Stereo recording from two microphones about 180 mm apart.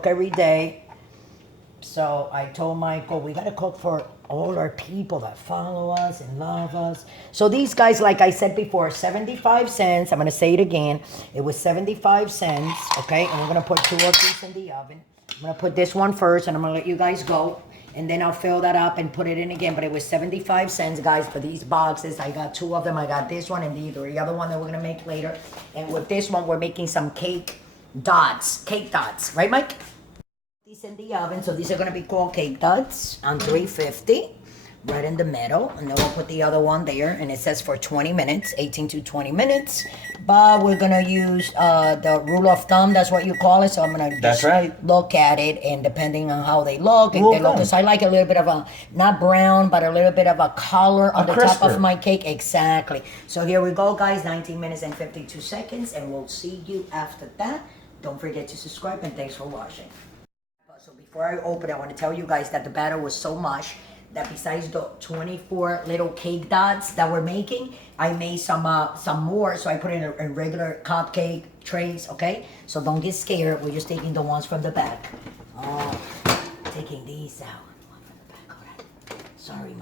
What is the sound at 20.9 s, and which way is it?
A woman's voice, 15° right (ahead or behind).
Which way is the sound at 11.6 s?
40° right (ahead or behind).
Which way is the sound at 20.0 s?
55° right (ahead or behind).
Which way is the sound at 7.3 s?
25° right (ahead or behind).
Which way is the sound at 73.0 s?
45° left (ahead or behind).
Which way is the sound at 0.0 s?
20° right (ahead or behind).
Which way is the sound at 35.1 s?
75° left (ahead or behind).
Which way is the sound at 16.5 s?
45° right (ahead or behind).